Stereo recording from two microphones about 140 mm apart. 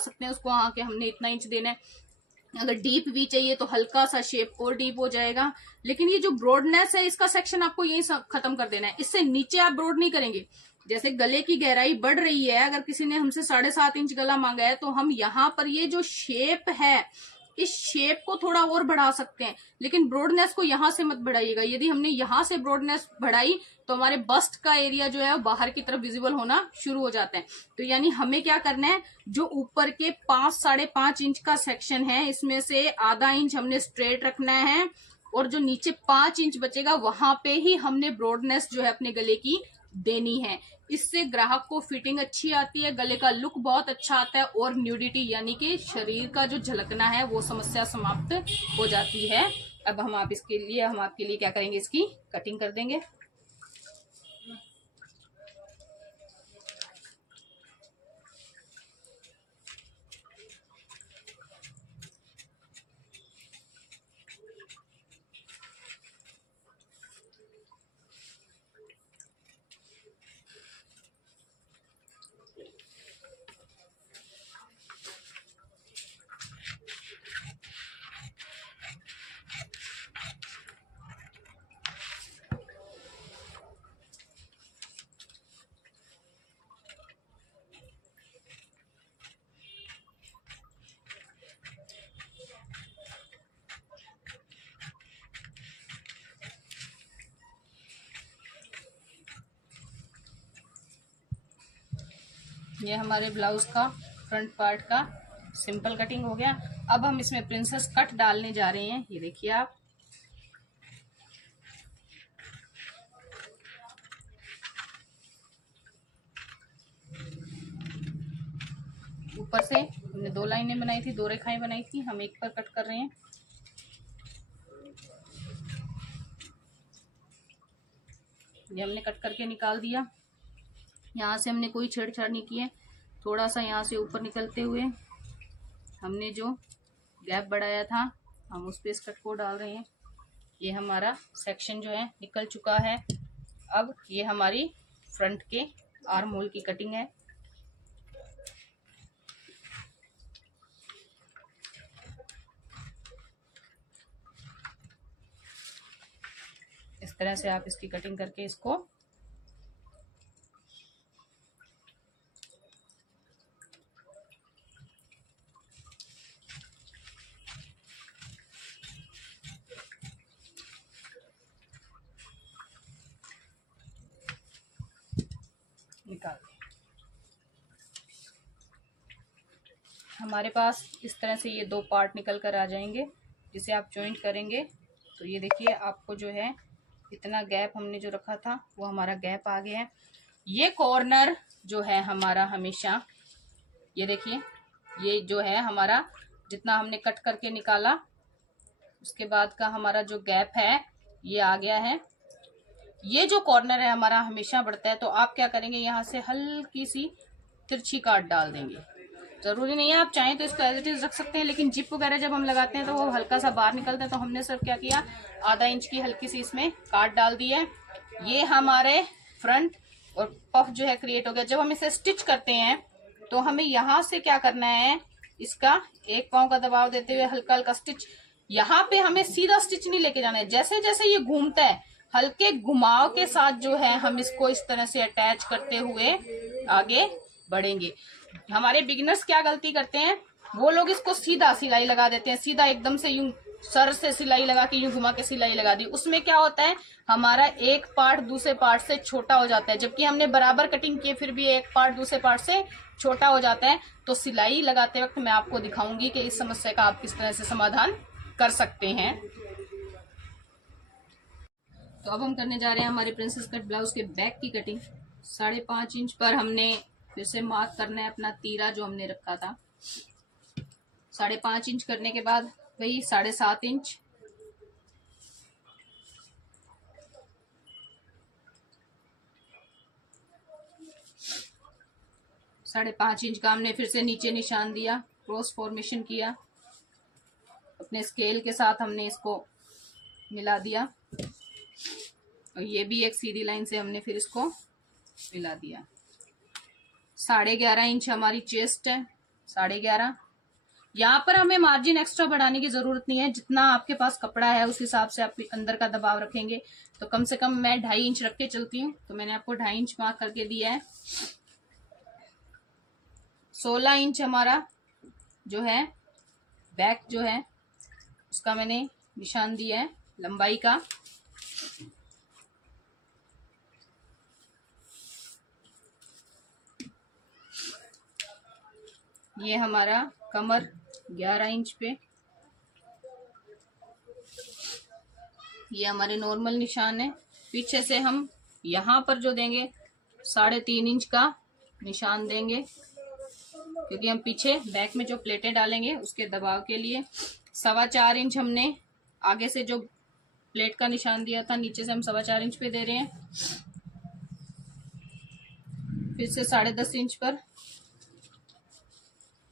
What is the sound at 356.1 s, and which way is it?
A woman's voice, 40° right (ahead or behind).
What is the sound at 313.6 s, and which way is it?
A woman's voice, 40° right (ahead or behind).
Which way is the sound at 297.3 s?
35° right (ahead or behind).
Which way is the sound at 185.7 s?
55° right (ahead or behind).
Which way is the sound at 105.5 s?
55° right (ahead or behind).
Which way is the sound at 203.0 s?
40° right (ahead or behind).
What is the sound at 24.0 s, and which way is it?
Speech, 25° right (ahead or behind).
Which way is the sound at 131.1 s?
15° right (ahead or behind).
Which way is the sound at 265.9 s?
35° right (ahead or behind).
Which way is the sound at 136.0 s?
15° right (ahead or behind).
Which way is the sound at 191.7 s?
40° right (ahead or behind).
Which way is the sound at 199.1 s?
35° right (ahead or behind).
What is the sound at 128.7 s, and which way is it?
Speech, 35° right (ahead or behind).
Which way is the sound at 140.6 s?
55° right (ahead or behind).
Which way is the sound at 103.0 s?
30° right (ahead or behind).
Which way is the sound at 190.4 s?
55° right (ahead or behind).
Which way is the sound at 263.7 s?
35° right (ahead or behind).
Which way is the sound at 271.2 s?
30° right (ahead or behind).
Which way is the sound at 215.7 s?
45° right (ahead or behind).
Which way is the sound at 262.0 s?
35° right (ahead or behind).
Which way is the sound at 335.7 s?
35° right (ahead or behind).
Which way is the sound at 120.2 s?
20° right (ahead or behind).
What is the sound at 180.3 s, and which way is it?
Speech, 45° right (ahead or behind).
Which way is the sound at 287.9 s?
25° right (ahead or behind).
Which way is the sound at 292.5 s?
40° right (ahead or behind).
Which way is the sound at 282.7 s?
35° right (ahead or behind).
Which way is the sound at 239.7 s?
35° right (ahead or behind).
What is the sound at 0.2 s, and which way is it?
Speech, 25° right (ahead or behind).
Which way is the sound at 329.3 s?
45° right (ahead or behind).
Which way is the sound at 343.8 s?
30° right (ahead or behind).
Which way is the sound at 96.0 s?
Centre (ahead or behind).